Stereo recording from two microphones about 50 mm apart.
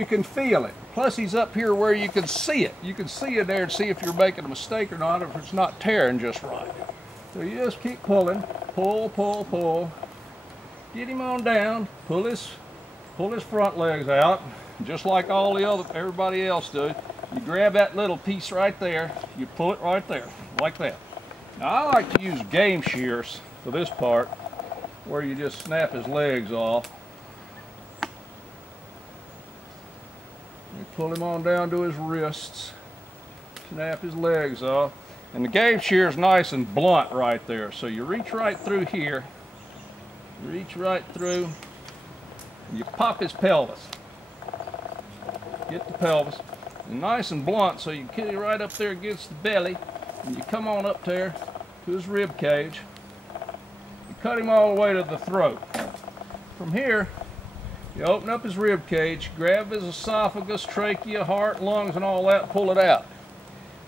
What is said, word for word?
You can feel it. Plus he's up here where you can see it. You can see it there and see if you're making a mistake or not, if it's not tearing just right. So you just keep pulling, pull, pull, pull. Get him on down, pull his, pull his front legs out, just like all the other, everybody else does. You grab that little piece right there, you pull it right there, like that. Now I like to use game shears for this part, where you just snap his legs off. You pull him on down to his wrists, snap his legs off, and the game shear is nice and blunt right there. So you reach right through here, reach right through, and you pop his pelvis. Get the pelvis, and nice and blunt, so you get it right up there against the belly, and you come on up there to his rib cage. You cut him all the way to the throat. From here, you open up his rib cage, grab his esophagus, trachea, heart, lungs, and all that, pull it out.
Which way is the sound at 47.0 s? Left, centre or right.
Centre.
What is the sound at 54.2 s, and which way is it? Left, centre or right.
Speech, centre.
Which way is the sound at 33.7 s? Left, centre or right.
Centre.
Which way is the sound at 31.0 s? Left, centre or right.
Centre.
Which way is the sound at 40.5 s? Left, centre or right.
Centre.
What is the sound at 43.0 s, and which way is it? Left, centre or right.
Speech, centre.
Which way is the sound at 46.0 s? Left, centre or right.
Right.